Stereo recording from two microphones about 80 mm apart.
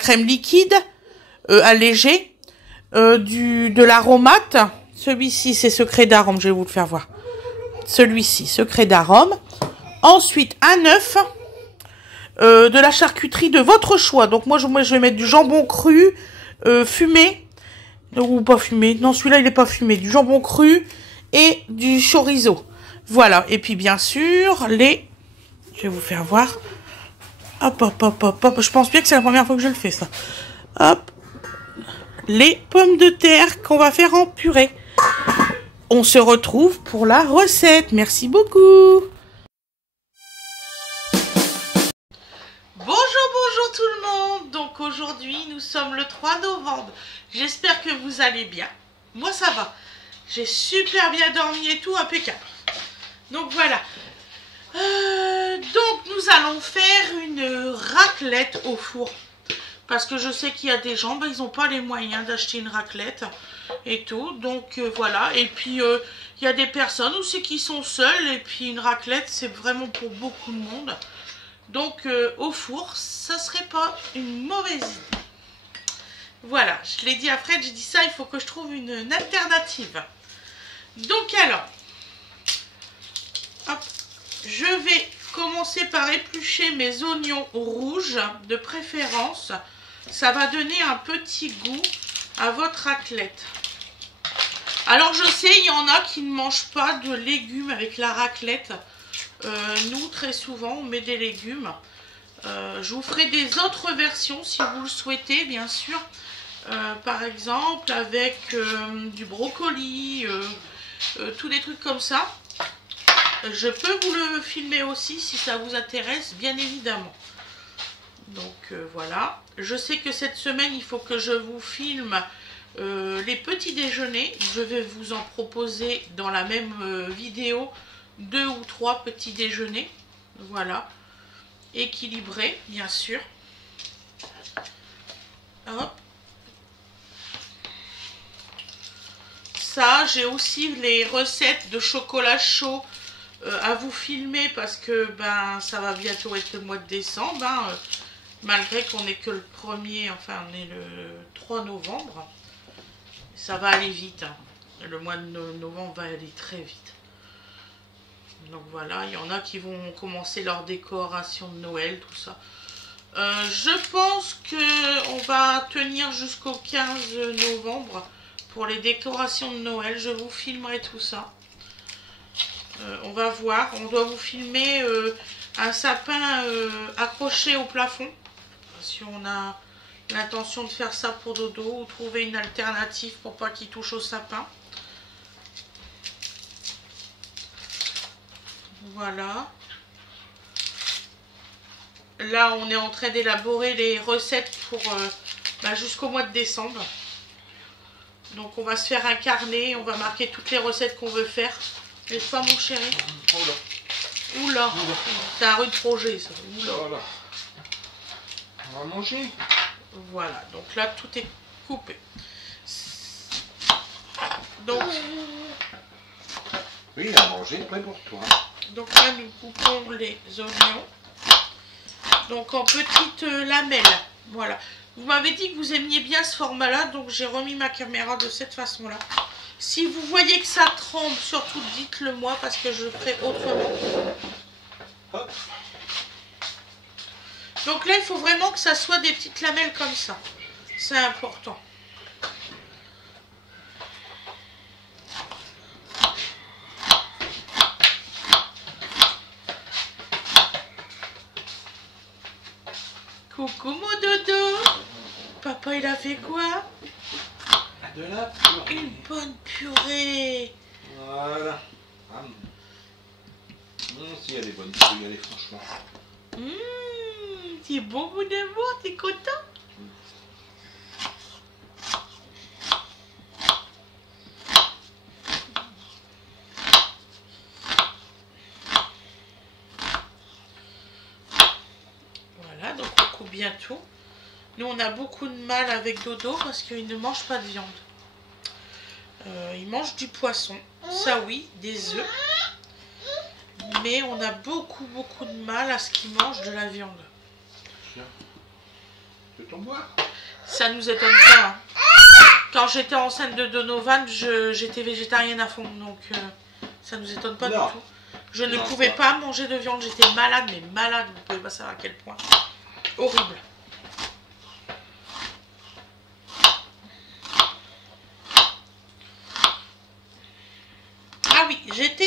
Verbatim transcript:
crème liquide, euh, allégé, euh, du de l'aromate. Celui-ci, c'est Secret d'Arôme, je vais vous le faire voir. Celui-ci, Secret d'Arôme. Ensuite, un œuf, euh, de la charcuterie de votre choix. Donc moi, je, moi, je vais mettre du jambon cru, euh, fumé, ou pas fumé. Non, celui-là, il n'est pas fumé. Du jambon cru et du chorizo. Voilà. Et puis, bien sûr, les... Je vais vous faire voir. Hop, hop, hop, hop, hop. Je pense bien que c'est la première fois que je le fais, ça. Hop. Les pommes de terre qu'on va faire en purée. On se retrouve pour la recette. Merci beaucoup. Bonjour, bonjour tout le monde. Donc aujourd'hui, nous sommes le trois novembre. J'espère que vous allez bien. Moi, ça va. J'ai super bien dormi et tout, impeccable. Donc voilà. Euh, donc nous allons faire une raclette au four. Parce que je sais qu'il y a des gens, ben, ils n'ont pas les moyens d'acheter une raclette et tout. Donc euh, voilà. Et puis euh, il y a des personnes aussi qui sont seules. Et puis une raclette, c'est vraiment pour beaucoup de monde. Donc euh, au four, ça serait pas une mauvaise idée. Voilà, je l'ai dit à Fred, j'ai dit ça, il faut que je trouve une, une alternative. Donc alors, hop, je vais commencer par éplucher mes oignons rouges de préférence. Ça va donner un petit goût à votre raclette. Alors je sais, il y en a qui ne mangent pas de légumes avec la raclette. Euh, nous, très souvent, on met des légumes. Euh, je vous ferai des autres versions si vous le souhaitez, bien sûr. Euh, par exemple, avec euh, du brocoli, euh, euh, tous des trucs comme ça. Je peux vous le filmer aussi si ça vous intéresse, bien évidemment. Donc euh, voilà. Je sais que cette semaine, il faut que je vous filme euh, les petits déjeuners. Je vais vous en proposer dans la même euh, vidéo deux ou trois petits déjeuners. Voilà. Équilibrés, bien sûr. Hop. Ça, j'ai aussi les recettes de chocolat chaud euh, à vous filmer parce que ben ça va bientôt être le mois de décembre. Hein, euh, malgré qu'on n'est que le premier, enfin on est le trois novembre. Ça va aller vite. Hein. Le mois de novembre va aller très vite. Donc voilà, il y en a qui vont commencer leur décoration de Noël, tout ça. Euh, je pense qu'on va tenir jusqu'au quinze novembre pour les décorations de Noël. Je vous filmerai tout ça. Euh, on va voir. On doit vous filmer euh, un sapin euh, accroché au plafond. Si on a l'intention de faire ça pour Dodo ou trouver une alternative pour pas qu'il touche au sapin. Voilà. Là, on est en train d'élaborer les recettes pour euh, bah, jusqu'au mois de décembre. Donc, on va se faire un carnet. On va marquer toutes les recettes qu'on veut faire. N'est-ce pas, mon chéri? Oula. Oula. C'est un rude projet, ça. Oula. Voilà. On va manger. Voilà. Donc là, tout est coupé. Donc... Oui, à manger, prêt pour toi. Donc là, nous coupons les oignons. Donc en petites euh, lamelles. Voilà. Vous m'avez dit que vous aimiez bien ce format-là, donc j'ai remis ma caméra de cette façon-là. Si vous voyez que ça tremble, surtout dites-le moi parce que je le ferai autrement. Hop. Donc là, il faut vraiment que ça soit des petites lamelles comme ça. C'est important. Coucou mon dodo. Papa il a fait quoi? De la purée. Une bonne purée. Voilà. Ah, mmh, si, elle est bonne purée, elle est franchement. Mmh, c'est bon bout d'amour, t'es content? Mmh. Voilà, donc on coupe bien tout. Nous, on a beaucoup de mal avec Dodo parce qu'il ne mange pas de viande. Euh, il mange du poisson, ça oui, des œufs. Mais on a beaucoup, beaucoup de mal à ce qu'il mange de la viande. C'est ton boire. Ça nous étonne pas. Hein. Quand j'étais enceinte de Donovan, j'étais végétarienne à fond. Donc, euh, ça nous étonne pas non. du tout. Je ne non, pouvais pas. pas manger de viande. J'étais malade, mais malade. Vous pouvez pas savoir à quel point. Horrible. Ah oui, j'étais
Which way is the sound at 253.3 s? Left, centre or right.
Centre.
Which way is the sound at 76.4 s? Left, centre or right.
Centre.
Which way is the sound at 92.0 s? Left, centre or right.
Centre.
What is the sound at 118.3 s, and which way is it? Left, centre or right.
Speech, centre.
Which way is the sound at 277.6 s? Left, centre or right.
Centre.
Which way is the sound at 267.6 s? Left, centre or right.
Centre.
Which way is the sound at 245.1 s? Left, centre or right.
Centre.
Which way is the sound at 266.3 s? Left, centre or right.
Centre.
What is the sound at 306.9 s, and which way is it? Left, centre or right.
Speech, centre.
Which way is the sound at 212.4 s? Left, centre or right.
Centre.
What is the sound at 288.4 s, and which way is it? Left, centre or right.
Tick-tock, centre.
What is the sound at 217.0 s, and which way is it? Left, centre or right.
Speech, right.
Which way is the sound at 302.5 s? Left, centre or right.
Centre.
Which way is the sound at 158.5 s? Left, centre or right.
Centre.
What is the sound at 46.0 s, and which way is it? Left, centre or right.
Speech, centre.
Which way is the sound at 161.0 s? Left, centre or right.
Centre.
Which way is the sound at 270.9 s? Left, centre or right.
Centre.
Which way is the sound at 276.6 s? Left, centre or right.
Centre.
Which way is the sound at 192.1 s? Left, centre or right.
Centre.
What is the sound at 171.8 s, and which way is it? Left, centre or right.
Speech, centre.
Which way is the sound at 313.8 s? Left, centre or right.
Centre.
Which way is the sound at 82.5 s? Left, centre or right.
Centre.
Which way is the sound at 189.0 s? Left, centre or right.
Centre.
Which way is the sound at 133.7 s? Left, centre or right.
Centre.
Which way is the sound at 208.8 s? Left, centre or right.
Right.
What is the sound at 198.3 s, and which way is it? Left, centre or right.
A man's voice, centre.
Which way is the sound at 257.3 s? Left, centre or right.
Centre.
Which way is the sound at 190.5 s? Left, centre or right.
Centre.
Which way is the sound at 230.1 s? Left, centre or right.
Centre.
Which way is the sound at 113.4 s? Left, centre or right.
Centre.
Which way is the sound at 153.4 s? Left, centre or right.
Centre.